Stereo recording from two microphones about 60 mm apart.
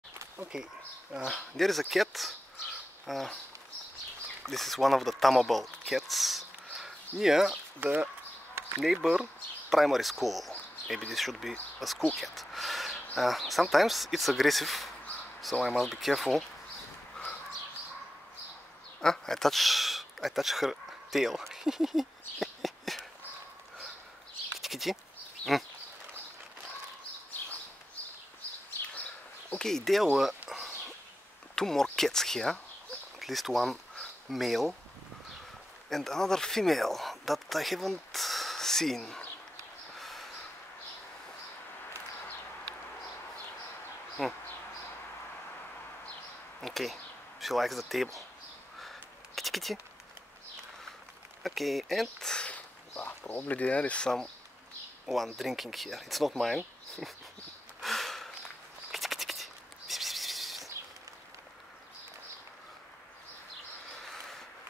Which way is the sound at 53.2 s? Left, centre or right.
Left.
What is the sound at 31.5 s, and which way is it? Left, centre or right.
Speech, centre.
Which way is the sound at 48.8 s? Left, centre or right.
Centre.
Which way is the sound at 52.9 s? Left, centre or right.
Left.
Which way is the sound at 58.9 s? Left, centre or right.
Centre.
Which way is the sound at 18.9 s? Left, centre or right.
Centre.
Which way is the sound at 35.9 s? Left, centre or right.
Centre.